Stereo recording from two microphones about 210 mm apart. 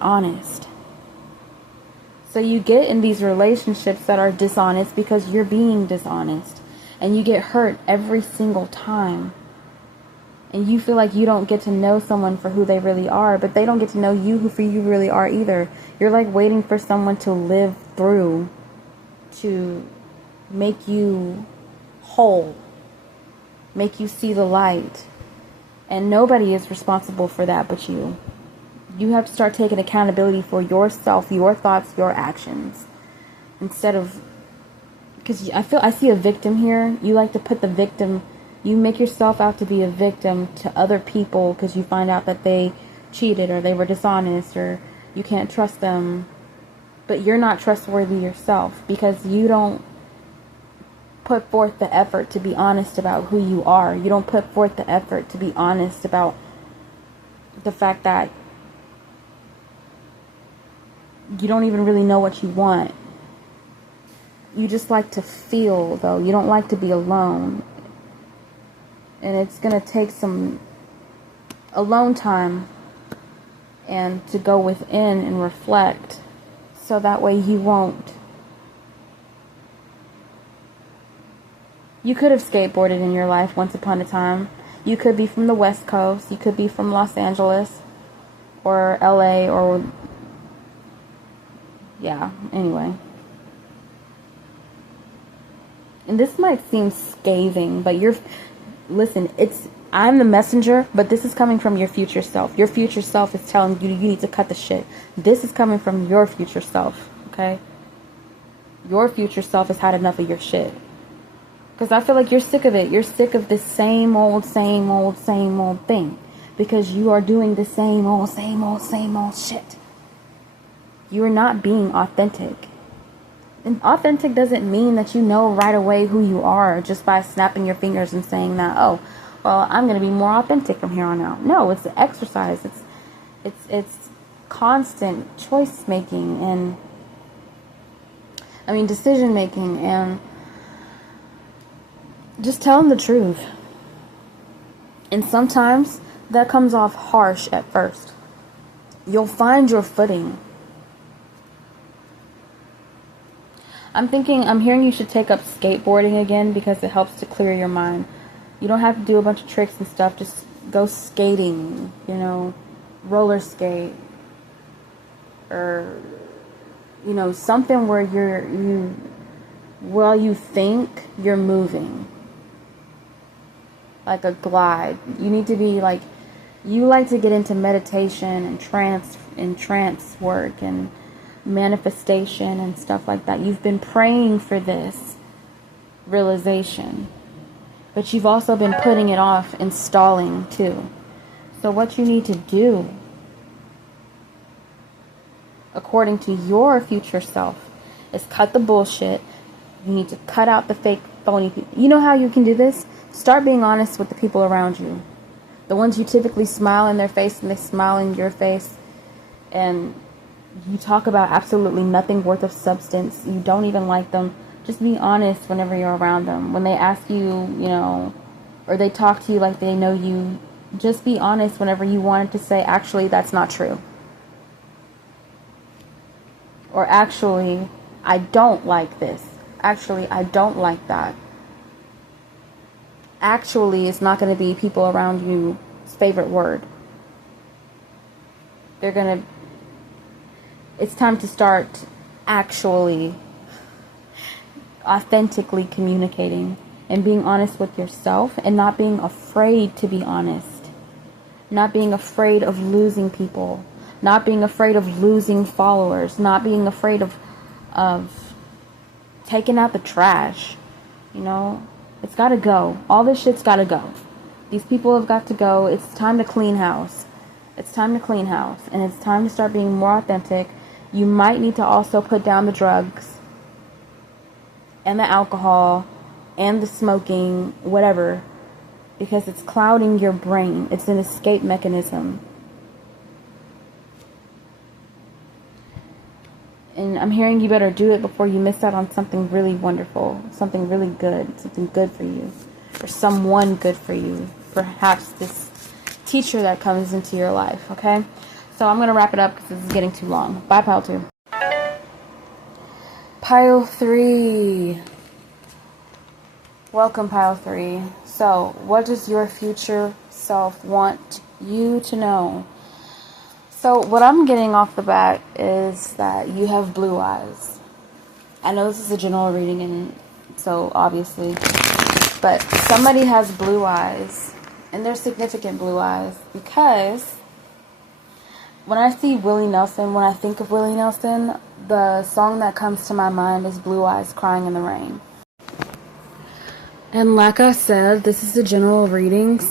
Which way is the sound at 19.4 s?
20° right (ahead or behind).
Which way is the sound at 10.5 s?
20° right (ahead or behind).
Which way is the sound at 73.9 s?
15° right (ahead or behind).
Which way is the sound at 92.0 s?
20° right (ahead or behind).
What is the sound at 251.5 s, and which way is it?
Speech, 20° right (ahead or behind).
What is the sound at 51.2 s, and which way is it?
A woman's voice, 15° right (ahead or behind).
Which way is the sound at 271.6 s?
20° right (ahead or behind).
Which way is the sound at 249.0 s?
20° right (ahead or behind).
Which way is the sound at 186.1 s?
15° right (ahead or behind).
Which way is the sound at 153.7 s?
20° right (ahead or behind).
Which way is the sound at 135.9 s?
15° right (ahead or behind).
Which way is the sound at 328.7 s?
20° right (ahead or behind).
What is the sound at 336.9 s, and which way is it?
A woman's voice, 45° right (ahead or behind).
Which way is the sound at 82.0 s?
15° right (ahead or behind).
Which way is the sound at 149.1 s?
15° right (ahead or behind).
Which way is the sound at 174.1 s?
15° right (ahead or behind).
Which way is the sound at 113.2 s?
20° right (ahead or behind).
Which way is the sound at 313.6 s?
15° right (ahead or behind).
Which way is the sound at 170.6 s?
15° right (ahead or behind).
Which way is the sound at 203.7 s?
15° right (ahead or behind).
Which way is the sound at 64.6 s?
15° right (ahead or behind).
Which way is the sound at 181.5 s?
15° right (ahead or behind).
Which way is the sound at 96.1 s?
20° right (ahead or behind).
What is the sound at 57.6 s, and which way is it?
A woman's voice, 15° right (ahead or behind).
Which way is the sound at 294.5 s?
20° right (ahead or behind).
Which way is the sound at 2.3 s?
20° right (ahead or behind).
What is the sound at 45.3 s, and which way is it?
A woman's voice, 15° right (ahead or behind).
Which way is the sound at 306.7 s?
15° right (ahead or behind).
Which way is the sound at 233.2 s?
15° right (ahead or behind).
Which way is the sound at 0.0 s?
20° right (ahead or behind).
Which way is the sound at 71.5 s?
15° right (ahead or behind).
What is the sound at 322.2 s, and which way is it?
Speech, 20° right (ahead or behind).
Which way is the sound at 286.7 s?
20° right (ahead or behind).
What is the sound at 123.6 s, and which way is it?
A woman's voice, 15° right (ahead or behind).